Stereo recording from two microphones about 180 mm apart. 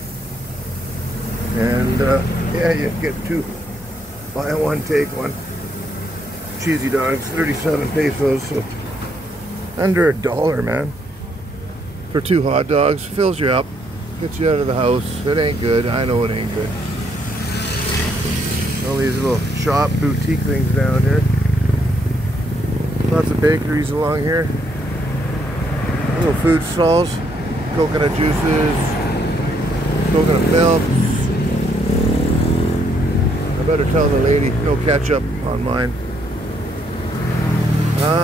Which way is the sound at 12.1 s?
35° right (ahead or behind).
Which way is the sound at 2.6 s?
5° right (ahead or behind).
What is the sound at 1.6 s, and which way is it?
Speech, 20° right (ahead or behind).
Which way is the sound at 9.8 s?
15° right (ahead or behind).